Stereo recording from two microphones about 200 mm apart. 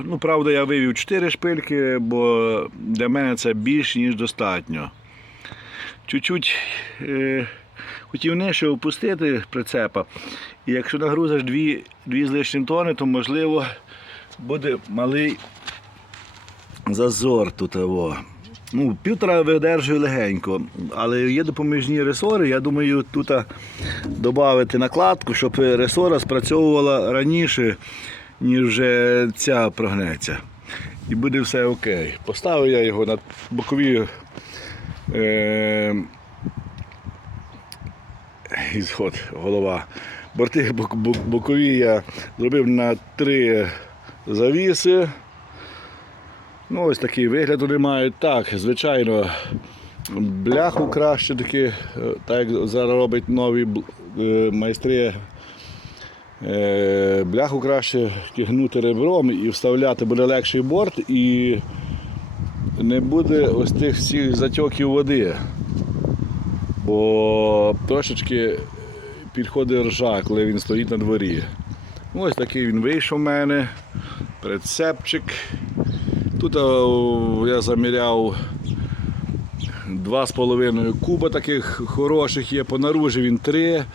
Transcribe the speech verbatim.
Ну, правда, я вивів чотири шпильки, бо для мене це більш ніж достатньо. Чуть-чуть е, хотів нижче опустити прицепа. І якщо нагрузиш дві, дві з лишнім тони, то можливо буде малий зазор тут. О. Ну, півтора видержує легенько, але є допоміжні ресори. Я думаю, тут додати накладку, щоб ресора спрацьовувала раніше, ніж вже ця прогнеться. І буде все окей. Поставив я його на бокові е, ізход, голова. Борти бокові я зробив на три завіси. Ну, ось такий вигляд вони мають. Так, звичайно, бляху краще таки, так як зараз роблять нові майстри, бляху краще гнути ребром і вставляти буде легший борт і не буде ось тих всіх затьоків води, бо трошечки підходить ржа, коли він стоїть на дворі. Ось такий він вийшов у мене, прицепчик. Тут я заміряв два з половиною куба таких хороших є, по наружі він три.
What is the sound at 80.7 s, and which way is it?
Speech, 30° left (ahead or behind).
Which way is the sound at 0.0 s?
5° right (ahead or behind).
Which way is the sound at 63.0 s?
25° left (ahead or behind).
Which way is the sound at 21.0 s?
Centre (ahead or behind).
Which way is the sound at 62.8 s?
25° left (ahead or behind).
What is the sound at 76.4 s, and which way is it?
Speech, 30° left (ahead or behind).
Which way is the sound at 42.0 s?
15° left (ahead or behind).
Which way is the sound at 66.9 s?
15° left (ahead or behind).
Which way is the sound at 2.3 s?
Centre (ahead or behind).